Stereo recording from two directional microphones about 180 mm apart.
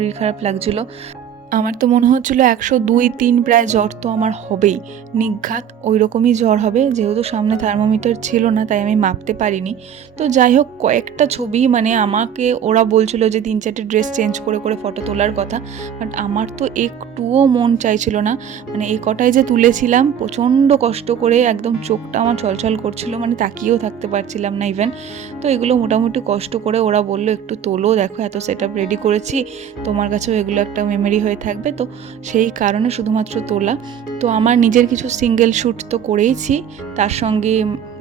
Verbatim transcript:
শরীর খারাপ লাগছিল। আমার তো মনে হচ্ছিলো একশো দুই তিন প্রায় জ্বর তো আমার হবেই, নিঘাত ওই রকমই জ্বর হবে। যেহেতু সামনে থার্মোমিটার ছিল না তাই আমি মাপতে পারিনি। তো যাই হোক, কয়েকটা ছবি মানে আমাকে ওরা বলছিল যে তিন চারটে ড্রেস চেঞ্জ করে করে ফটো তোলার কথা, বাট আমার তো একটুও মন চাইছিল না। মানে এই কটায় যে তুলেছিলাম প্রচণ্ড কষ্ট করে, একদম চোখটা আমার ছলছল করছিল, মানে তাকিয়েও থাকতে পারছিলাম না ইভেন। তো এগুলো মোটামুটি কষ্ট করে ওরা বললো একটু তোলো, দেখো এত সেট আপ রেডি করেছি, তোমার কাছেও এগুলো একটা মেমোরি হয়ে থাকবে, তো সেই কারণে শুধুমাত্র তোলা। তো আমার নিজের কিছু সিঙ্গেল শ্যুট তো করেইছি, তার সঙ্গে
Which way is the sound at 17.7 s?
40° right (ahead or behind).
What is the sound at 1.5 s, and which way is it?
A woman's voice, 50° right (ahead or behind).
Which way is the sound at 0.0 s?
35° right (ahead or behind).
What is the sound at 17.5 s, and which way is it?
Speech, 25° right (ahead or behind).